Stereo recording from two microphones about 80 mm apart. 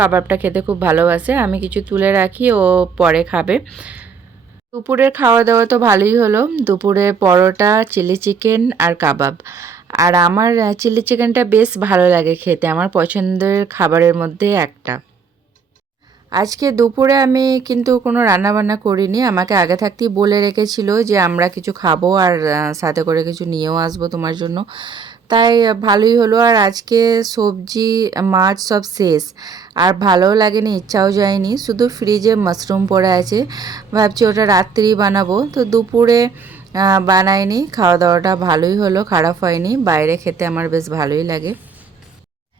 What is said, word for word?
কাবাবটা খেতে খুব ভালোবাসে। আমি কিছু তুলে রাখি, ও পরে খাবে। দুপুরের খাওয়া দাওয়া তো ভালোই হলো। দুপুরে পরোটা, চিলি চিকেন আর কাবাব। আর আমার চিলি চিকেনটা বেশ ভালো লাগে খেতে, আমার পছন্দের খাবারের মধ্যে একটা। আজকে দুপুরে আমি কিন্তু কোনো রান্নাবান্না করিনি, আমাকে আগে থাকতেই বলে রেখেছিল যে আমরা কিছু খাবো আর সাথে করে কিছু নিয়েও আসবো তোমার জন্য, তাই ভালোই হলো। আর আজকে সবজি মাছ সব শেষ, আর ভালোও লাগেনি, ইচ্ছাও যায়নি। শুধু ফ্রিজে মাশরুম পড়ে আছে, ভাবছি ওটা রাত্রেই বানাবো। তো দুপুরে বানাইনি। খাওয়া দাওয়াটা ভালোই হলো, খারাপ হয়নি। বাইরে খেতে আমার বেশ ভালোই লাগে।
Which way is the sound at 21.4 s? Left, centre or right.
Right.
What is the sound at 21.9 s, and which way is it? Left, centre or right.
A woman's voice, right.